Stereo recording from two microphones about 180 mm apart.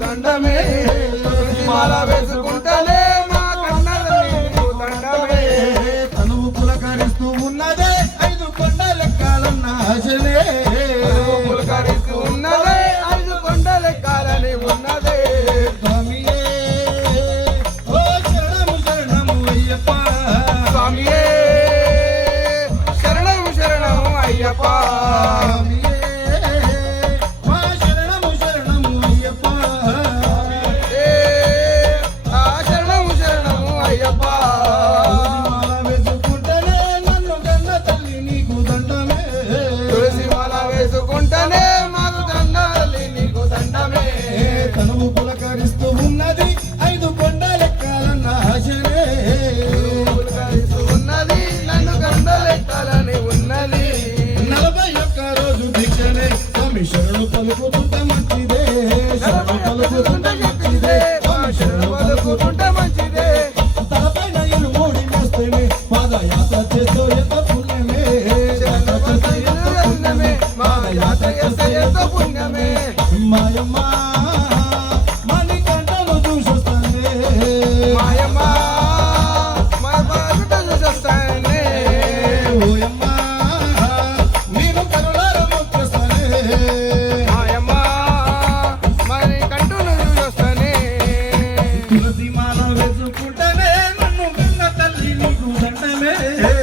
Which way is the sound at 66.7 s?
35° right (ahead or behind).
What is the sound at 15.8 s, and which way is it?
Music, 35° right (ahead or behind).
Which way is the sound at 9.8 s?
30° right (ahead or behind).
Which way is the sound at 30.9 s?
10° left (ahead or behind).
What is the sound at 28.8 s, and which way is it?
Music, 35° right (ahead or behind).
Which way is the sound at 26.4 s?
20° right (ahead or behind).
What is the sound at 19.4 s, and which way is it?
Music, 35° right (ahead or behind).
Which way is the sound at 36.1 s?
35° right (ahead or behind).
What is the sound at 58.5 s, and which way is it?
Music, 40° right (ahead or behind).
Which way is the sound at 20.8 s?
10° left (ahead or behind).